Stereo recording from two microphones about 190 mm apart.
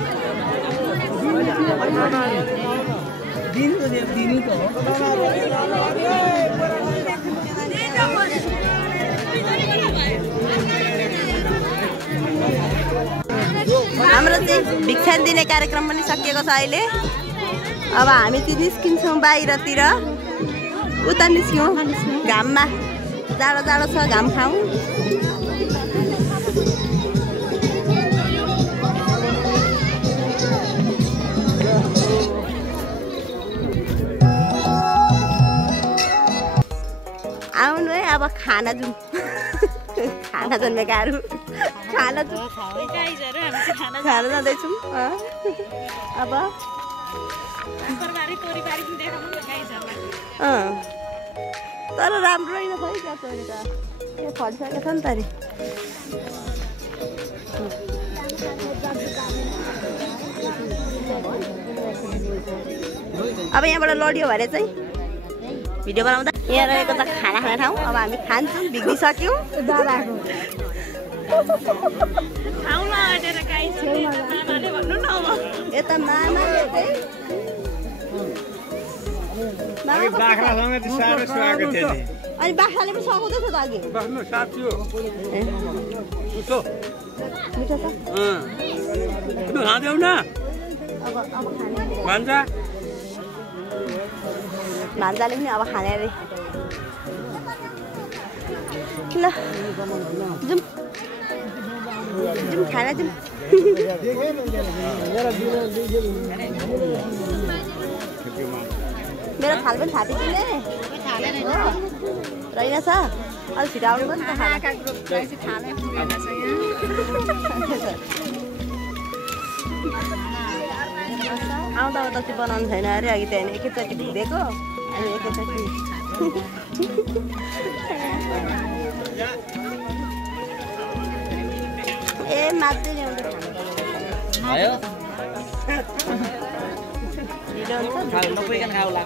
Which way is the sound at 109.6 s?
15° right (ahead or behind).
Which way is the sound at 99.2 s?
5° right (ahead or behind).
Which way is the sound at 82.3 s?
30° right (ahead or behind).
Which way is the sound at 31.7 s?
55° right (ahead or behind).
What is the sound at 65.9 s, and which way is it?
A woman's voice, centre (ahead or behind).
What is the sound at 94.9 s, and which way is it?
Speech, 5° right (ahead or behind).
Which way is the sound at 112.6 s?
20° right (ahead or behind).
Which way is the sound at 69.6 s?
20° right (ahead or behind).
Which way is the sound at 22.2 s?
15° left (ahead or behind).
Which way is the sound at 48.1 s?
60° left (ahead or behind).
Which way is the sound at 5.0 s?
40° left (ahead or behind).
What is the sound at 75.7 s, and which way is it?
Speech, 45° right (ahead or behind).